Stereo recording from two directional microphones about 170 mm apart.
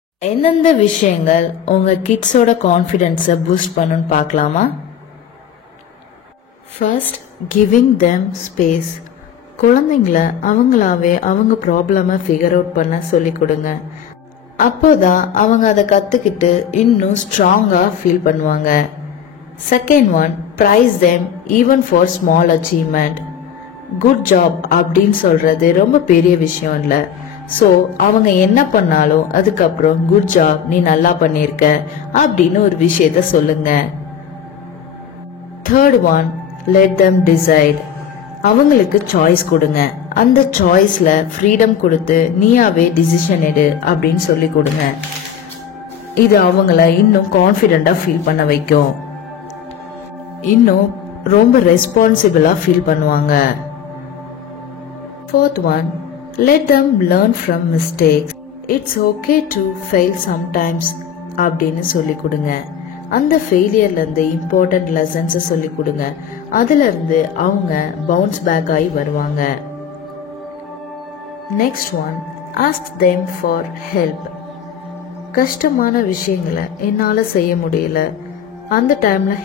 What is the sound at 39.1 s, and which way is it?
A woman's voice, 60° left (ahead or behind).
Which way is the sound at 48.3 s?
65° left (ahead or behind).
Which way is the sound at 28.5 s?
55° left (ahead or behind).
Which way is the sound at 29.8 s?
50° left (ahead or behind).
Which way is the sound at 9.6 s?
50° left (ahead or behind).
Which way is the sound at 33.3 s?
55° left (ahead or behind).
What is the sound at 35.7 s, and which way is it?
A woman's voice, 55° left (ahead or behind).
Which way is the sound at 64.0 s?
55° left (ahead or behind).